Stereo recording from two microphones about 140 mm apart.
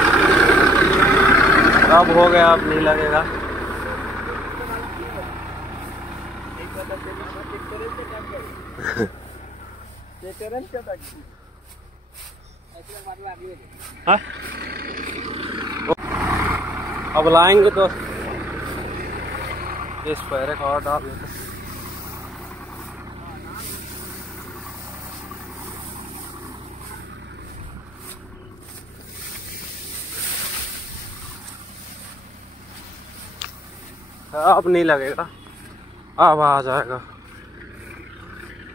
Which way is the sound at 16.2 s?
10° right (ahead or behind).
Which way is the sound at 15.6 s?
25° right (ahead or behind).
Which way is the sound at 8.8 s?
15° right (ahead or behind).